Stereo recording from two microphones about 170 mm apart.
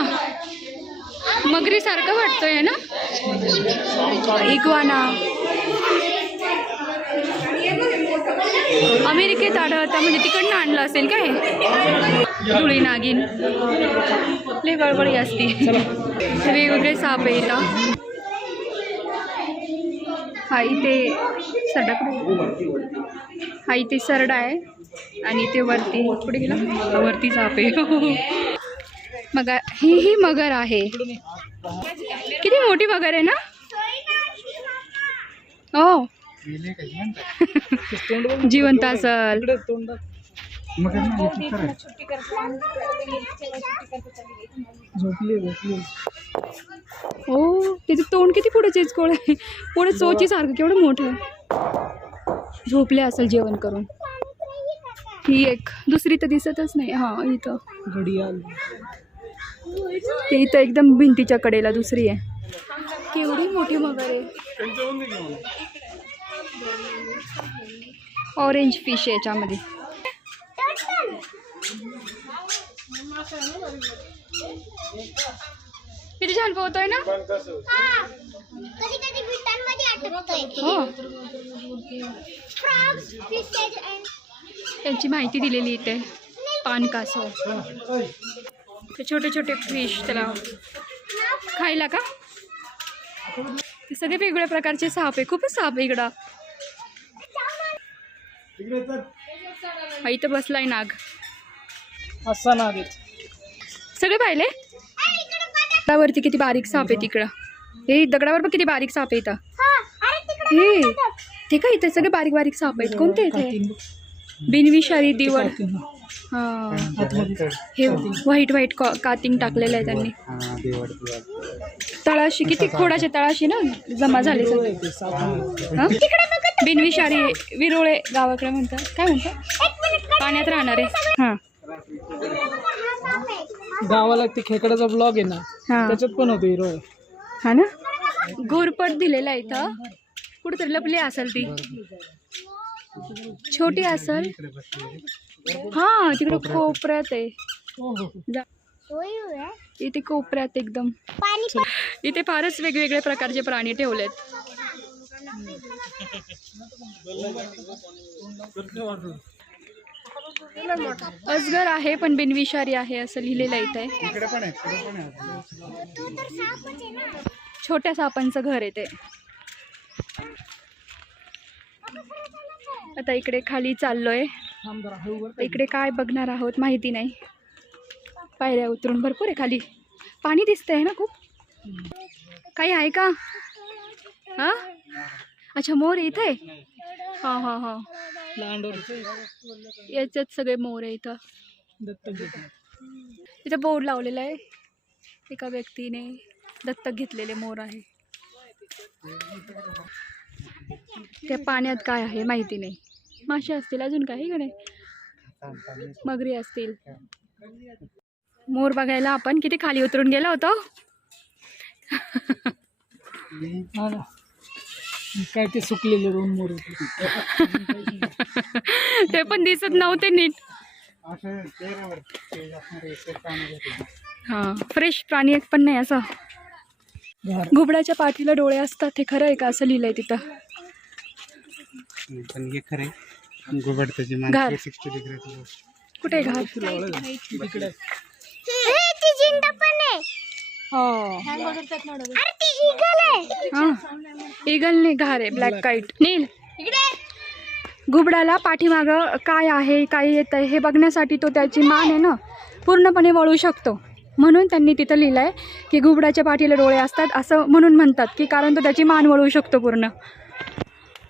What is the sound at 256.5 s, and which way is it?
A child's voice, centre (ahead or behind).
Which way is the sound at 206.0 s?
5° right (ahead or behind).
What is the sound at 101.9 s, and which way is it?
A child's voice, centre (ahead or behind).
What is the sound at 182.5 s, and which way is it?
A woman's voice, 15° left (ahead or behind).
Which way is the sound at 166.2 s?
35° left (ahead or behind).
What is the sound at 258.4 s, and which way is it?
A child's voice, centre (ahead or behind).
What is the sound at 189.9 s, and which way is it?
A woman's voice, 5° left (ahead or behind).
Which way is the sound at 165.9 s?
40° left (ahead or behind).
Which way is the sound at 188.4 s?
50° left (ahead or behind).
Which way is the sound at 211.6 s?
10° left (ahead or behind).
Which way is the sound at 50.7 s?
Centre (ahead or behind).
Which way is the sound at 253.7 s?
25° left (ahead or behind).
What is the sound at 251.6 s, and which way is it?
A child's voice, centre (ahead or behind).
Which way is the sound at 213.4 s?
Centre (ahead or behind).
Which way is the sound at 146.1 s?
20° right (ahead or behind).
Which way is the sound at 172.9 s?
10° left (ahead or behind).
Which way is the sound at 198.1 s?
50° left (ahead or behind).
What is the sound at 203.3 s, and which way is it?
A woman's voice, 5° right (ahead or behind).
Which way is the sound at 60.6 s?
5° right (ahead or behind).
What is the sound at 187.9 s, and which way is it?
A child's voice, 65° left (ahead or behind).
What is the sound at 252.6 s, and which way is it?
A woman's voice, 20° left (ahead or behind).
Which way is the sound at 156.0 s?
45° left (ahead or behind).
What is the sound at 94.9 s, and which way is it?
Speech, 5° right (ahead or behind).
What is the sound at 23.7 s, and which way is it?
A woman's voice, centre (ahead or behind).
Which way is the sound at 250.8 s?
20° left (ahead or behind).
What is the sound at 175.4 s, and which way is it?
A woman's voice, 10° left (ahead or behind).